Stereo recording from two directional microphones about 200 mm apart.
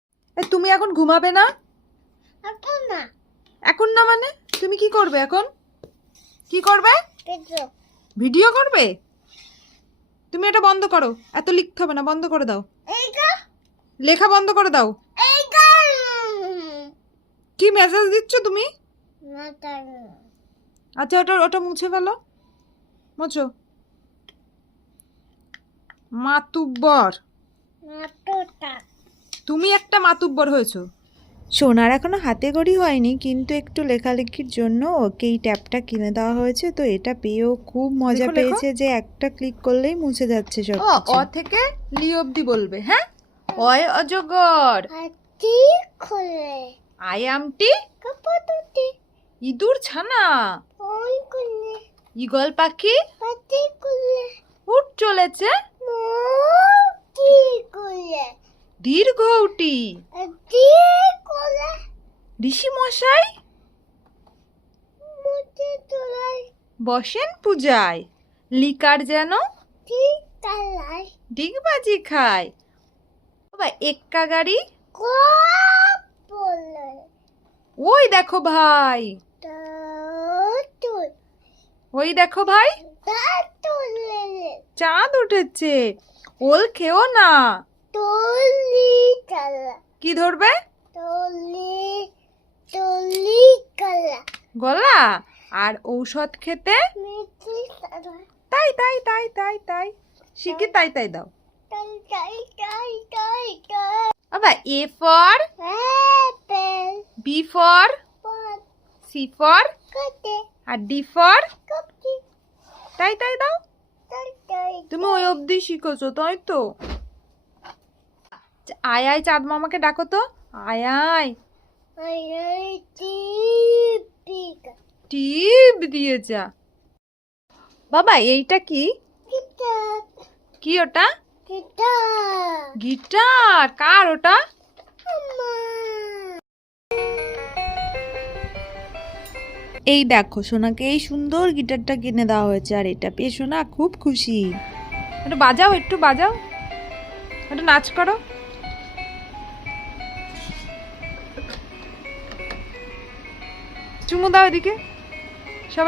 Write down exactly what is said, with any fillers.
তুমি এখন ঘুমাবে না? এখন না। এখন না মানে তুমি কি করবে এখন? কি করবে? ভিডিও ভিডিও করবে? তুমি এটা বন্ধ করো, এত লিখতে হবে না, বন্ধ করে দাও। লেখা বন্ধ করে দাও। কি মেসেজ দিচ্ছ তুমি? আচ্ছা ওটা ওটা মুছে ফেলো, মুছো। মাতুব্বর, তুমি একটা মাতুব্বর হয়েছো। সোনার এখনো হাতে গড়ি হয়নি, কিন্তু একটু লেখালেখির জন্য ওকে এই ট্যাবটা কিনে দেওয়া হয়েছে। তো এটা পেয়েও খুব মজা পেয়েছে যে একটা ক্লিক করলেই মুছে যাচ্ছে সব। অ থেকে লি অবধি বলবে। হ্যাঁ, অয় অজগর, আই আমটি ইঁদুর ছানা, ঈগল পাখি উঠ চলেছে, দীর্ঘ উটি ঋষি মশাই বসেন পূজায়, লিকার যেন ডিগবাজি খায়, এক্কা গাড়ি ওই দেখো ভাই, ওই দেখো ভাই চাঁদ উঠেছে, ওল খেও না, কি ধরবে? গলা। আর ঔষধ খেতে তাই তাই তাই তাই তাই শিখি তাই তাই দাও। আবার A for B for C for R D for তাই তাই দাও। তুমি ওই অবধি শিখেছো তাই তো? আয় আয় চাঁদ মামাকে ডাকো তো। আয় আয়, টিপ দিয়ে যা। বাবা এইটা কি? কি ওটা? গিটার। কার ওটা? এই দেখো সোনাকে এই সুন্দর গিটারটা কিনে দেওয়া হয়েছে, আর এটা পেয়ে সোনা খুব খুশি। একটু বাজাও, একটু বাজাও, একটু নাচ করো। চুমু দাও এদিকে সবাই।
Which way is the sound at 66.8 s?
5° left (ahead or behind).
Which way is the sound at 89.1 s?
5° left (ahead or behind).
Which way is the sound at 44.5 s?
5° left (ahead or behind).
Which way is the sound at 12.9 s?
10° left (ahead or behind).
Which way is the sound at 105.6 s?
10° left (ahead or behind).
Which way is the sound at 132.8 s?
Centre (ahead or behind).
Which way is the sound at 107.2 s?
Centre (ahead or behind).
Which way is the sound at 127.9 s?
10° left (ahead or behind).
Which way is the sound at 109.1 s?
5° left (ahead or behind).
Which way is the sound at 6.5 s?
20° left (ahead or behind).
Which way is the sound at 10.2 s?
25° left (ahead or behind).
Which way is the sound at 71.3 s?
Centre (ahead or behind).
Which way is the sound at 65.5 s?
15° left (ahead or behind).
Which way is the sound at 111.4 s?
10° left (ahead or behind).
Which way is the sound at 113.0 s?
5° left (ahead or behind).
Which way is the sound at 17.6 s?
25° left (ahead or behind).